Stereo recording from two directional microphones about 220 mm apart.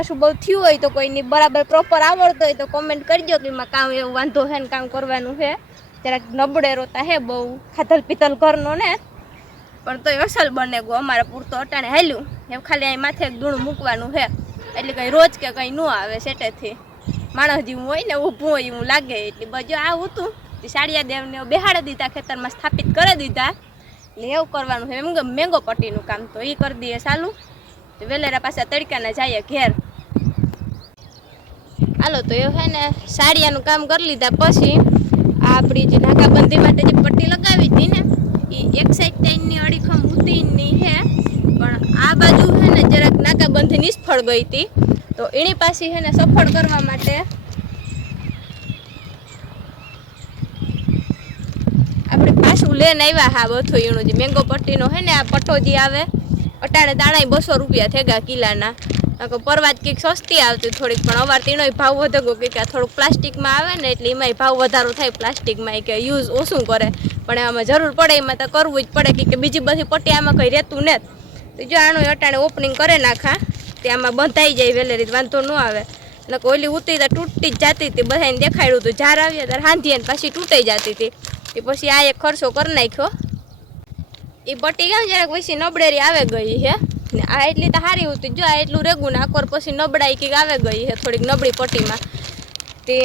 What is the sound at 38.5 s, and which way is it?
Speech, 70° right (ahead or behind).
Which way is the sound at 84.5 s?
10° right (ahead or behind).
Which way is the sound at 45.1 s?
15° left (ahead or behind).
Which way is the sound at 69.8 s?
10° right (ahead or behind).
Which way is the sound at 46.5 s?
40° left (ahead or behind).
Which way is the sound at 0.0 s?
10° left (ahead or behind).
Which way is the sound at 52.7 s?
10° left (ahead or behind).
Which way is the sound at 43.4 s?
25° right (ahead or behind).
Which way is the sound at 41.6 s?
70° right (ahead or behind).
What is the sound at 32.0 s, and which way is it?
Speech, 10° right (ahead or behind).